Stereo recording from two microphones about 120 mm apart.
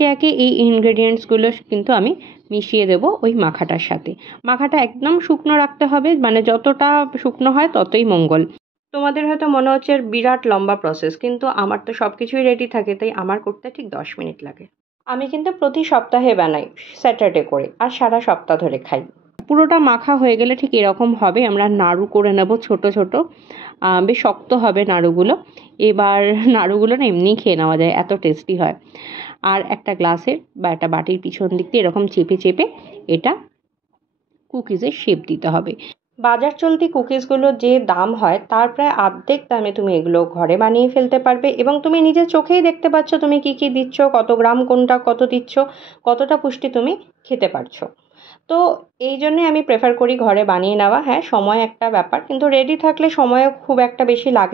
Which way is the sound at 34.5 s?
30° right (ahead or behind).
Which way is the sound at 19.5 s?
30° right (ahead or behind).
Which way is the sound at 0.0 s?
35° right (ahead or behind).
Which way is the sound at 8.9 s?
10° right (ahead or behind).